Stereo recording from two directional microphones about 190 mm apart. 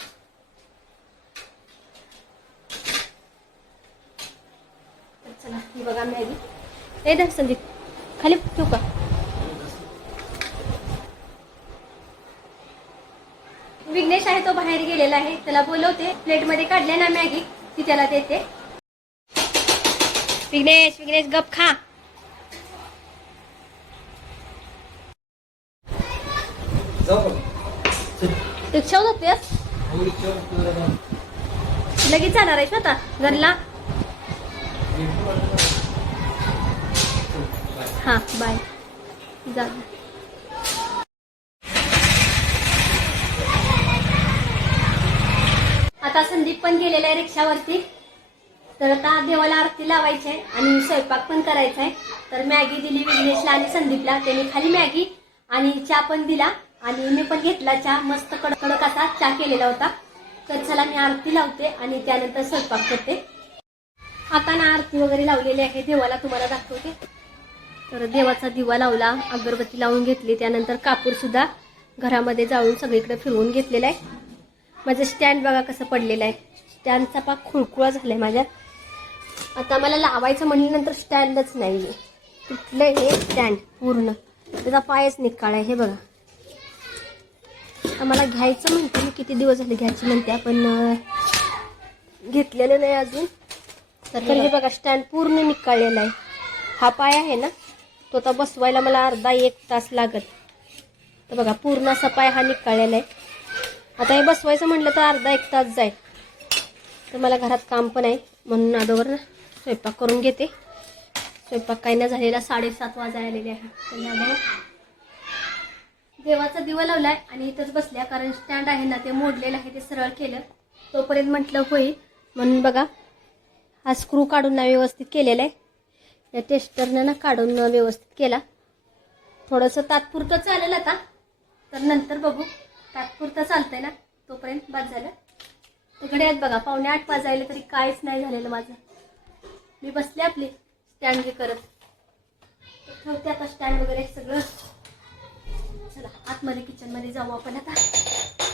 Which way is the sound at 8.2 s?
10° right (ahead or behind).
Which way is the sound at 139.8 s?
15° right (ahead or behind).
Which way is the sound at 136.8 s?
15° left (ahead or behind).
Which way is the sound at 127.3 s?
15° right (ahead or behind).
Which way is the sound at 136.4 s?
Centre (ahead or behind).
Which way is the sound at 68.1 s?
Centre (ahead or behind).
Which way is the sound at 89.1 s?
20° left (ahead or behind).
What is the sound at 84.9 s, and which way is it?
Speech, 15° left (ahead or behind).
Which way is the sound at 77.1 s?
30° left (ahead or behind).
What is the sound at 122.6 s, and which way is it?
Speech, centre (ahead or behind).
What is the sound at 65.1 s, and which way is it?
A woman's voice, 15° right (ahead or behind).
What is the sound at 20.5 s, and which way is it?
Cutlery, centre (ahead or behind).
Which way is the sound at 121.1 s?
Centre (ahead or behind).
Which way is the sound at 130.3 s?
40° right (ahead or behind).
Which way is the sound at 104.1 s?
Centre (ahead or behind).